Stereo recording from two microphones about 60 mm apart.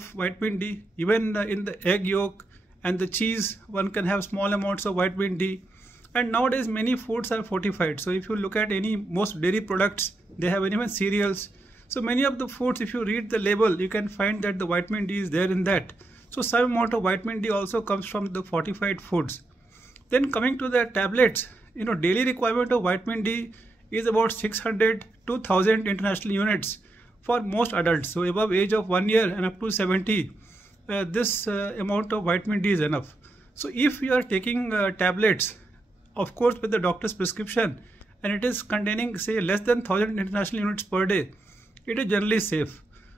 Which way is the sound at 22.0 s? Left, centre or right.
Left.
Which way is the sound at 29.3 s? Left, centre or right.
Left.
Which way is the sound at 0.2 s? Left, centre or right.
Left.